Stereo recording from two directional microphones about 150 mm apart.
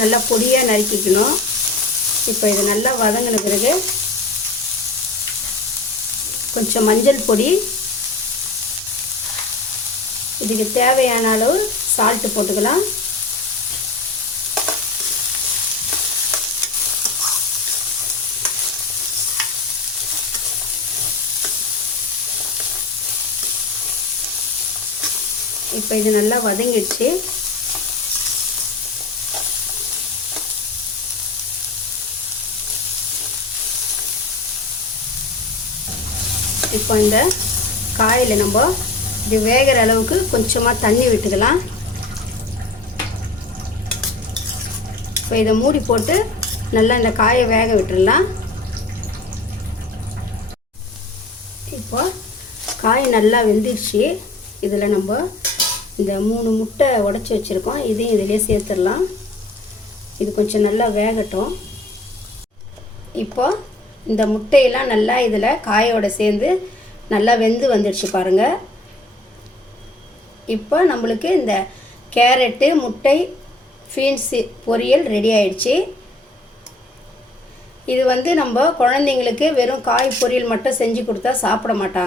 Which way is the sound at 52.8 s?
65° left (ahead or behind).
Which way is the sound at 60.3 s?
50° left (ahead or behind).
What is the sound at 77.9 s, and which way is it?
A woman's voice, 10° left (ahead or behind).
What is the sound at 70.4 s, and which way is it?
A woman's voice, 10° left (ahead or behind).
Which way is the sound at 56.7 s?
45° left (ahead or behind).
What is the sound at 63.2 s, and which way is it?
A woman's voice, 10° left (ahead or behind).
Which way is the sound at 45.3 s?
65° left (ahead or behind).